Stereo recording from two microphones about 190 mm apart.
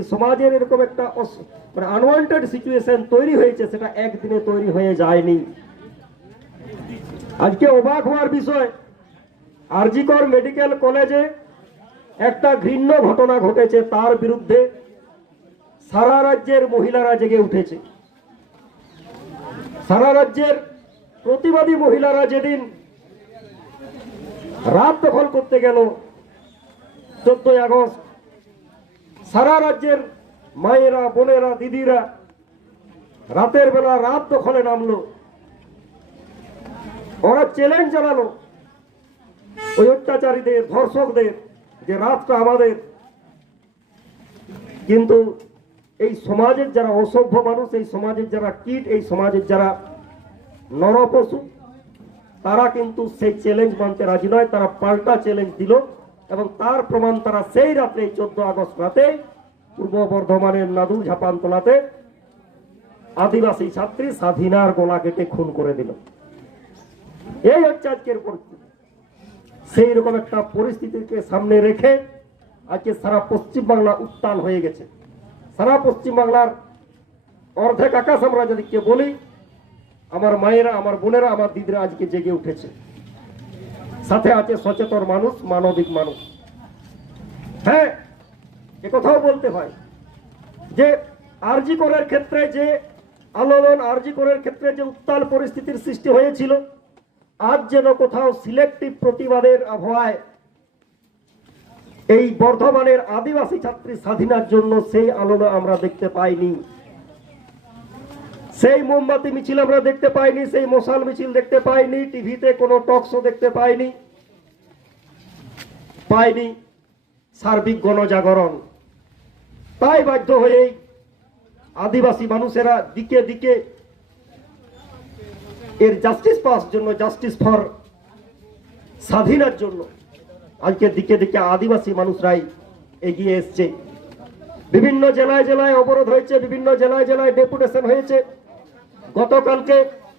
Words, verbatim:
সমাজের এরকম একটা মানে আনওয়ান্টেড সিচুয়েশন তৈরি হয়েছে, সেটা একদিনে তৈরি হয়ে যায়নি। আজকে অবাক হওয়ার বিষয়, আরজি কর মেডিকেল কলেজে একটা ঘৃণ্য ঘটনা ঘটেছে, তার বিরুদ্ধে সারা রাজ্যের মহিলারা জেগে উঠেছে। সারা রাজ্যের প্রতিবাদী মহিলারা যেদিন রাত দখল করতে গেল চোদ্দই আগস্ট, সারা রাজ্যের মায়েরা, বোনেরা, দিদিরা রাতের বেলা রাত দখলে নামলো। ওরা চ্যালেঞ্জ জানালো ওই অত্যাচারীদের, ধর্ষকদের, যে রাতটা আমাদের। কিন্তু এই সমাজের যারা অসভ্য মানুষ, এই সমাজের যারা কীট, এই সমাজের যারা নরপশু, তারা কিন্তু সেই চ্যালেঞ্জ মানতে রাজি নয়। তারা পাল্টা চ্যালেঞ্জ দিল এবং তার প্রমাণ তারা সেই রাত্রে, চোদ্দ আগস্ট রাতে পূর্ব বর্ধমানের নাদুল ঝাপানতলাতে আদিবাসী ছাত্রী স্বাধীনার গলা কেটে খুন করে দিল। এই হচ্ছে আজকের পরিস্থিতি। সেই রকম একটা পরিস্থিতিকে সামনে রেখে আজকে সারা পশ্চিমবাংলা উত্তাল হয়ে গেছে। সারা পশ্চিমবাংলার অর্ধেক আকাশ আমরা যাদেরকে বলি, আমার মায়েরা, আমার বোনেরা, আমার দিদিরা আজকে জেগে উঠেছে। সাথে আছে সচেতন মানুষ, মানবিক মানুষ। হ্যাঁ, এ কথাও বলতে হয় যে আরজি করের ক্ষেত্রে যে আলোড়ন, আরজি করের ক্ষেত্রে যে উত্তাল পরিস্থিতির সৃষ্টি হয়েছিল, আজ যেন কোথাও সিলেক্টিভ প্রতিবাদের আবহাওয়ায় এই বর্ধমানের আদিবাসী ছাত্রী স্বাধীনার জন্য সেই আলোড়ন আমরা দেখতে পাইনি, সেই মোমবাতি মিছিল আমরা দেখতে পাইনি, সেই মশাল মিছিল দেখতে পাইনি, টিভিতে কোনো টক শো দেখতে পাইনি পাইনি সার্বিক গণজাগরণ। তাই বাধ্য হয়েই আদিবাসী মানুষেরা দিকে দিকে এর জাস্টিস পাওয়ার জন্য, জাস্টিস ফর স্বাধীনার জন্য আজকে দিকে দিকে আদিবাসী মানুষরাই এগিয়ে এসছে। বিভিন্ন জেলায় জেলায় অবরোধ হয়েছে, বিভিন্ন জেলায় জেলায় ডেপুটেশন হয়েছে। গতকালকে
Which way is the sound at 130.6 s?
35° left (ahead or behind).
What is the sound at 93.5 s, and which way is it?
Speech, 65° left (ahead or behind).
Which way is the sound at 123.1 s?
40° left (ahead or behind).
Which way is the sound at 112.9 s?
40° left (ahead or behind).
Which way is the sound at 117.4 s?
40° left (ahead or behind).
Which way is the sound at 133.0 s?
40° left (ahead or behind).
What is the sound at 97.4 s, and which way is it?
A man's voice, 60° left (ahead or behind).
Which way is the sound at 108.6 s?
65° left (ahead or behind).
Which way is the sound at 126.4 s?
40° left (ahead or behind).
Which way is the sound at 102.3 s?
70° left (ahead or behind).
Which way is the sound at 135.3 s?
35° left (ahead or behind).